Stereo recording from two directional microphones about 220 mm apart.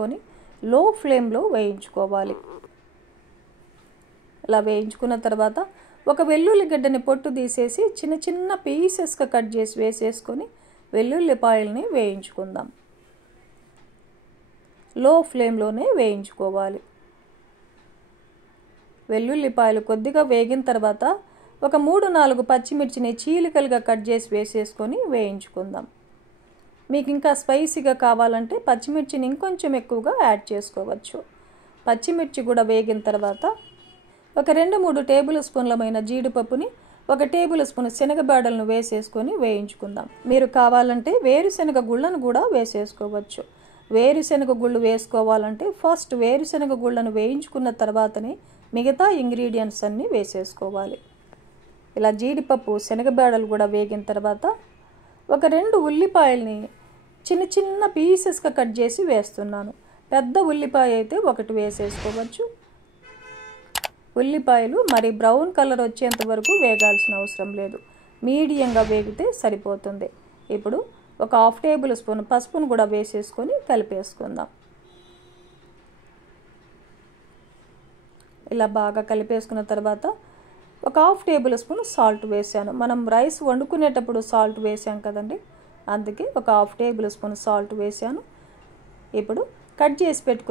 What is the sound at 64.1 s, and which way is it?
Speech, 20° right (ahead or behind).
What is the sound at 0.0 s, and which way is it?
Speech, 25° right (ahead or behind).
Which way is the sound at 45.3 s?
25° right (ahead or behind).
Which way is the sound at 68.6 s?
Centre (ahead or behind).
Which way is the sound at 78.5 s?
25° right (ahead or behind).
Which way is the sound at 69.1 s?
20° right (ahead or behind).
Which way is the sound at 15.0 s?
20° right (ahead or behind).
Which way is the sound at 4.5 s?
25° right (ahead or behind).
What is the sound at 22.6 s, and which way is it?
A woman's voice, 25° right (ahead or behind).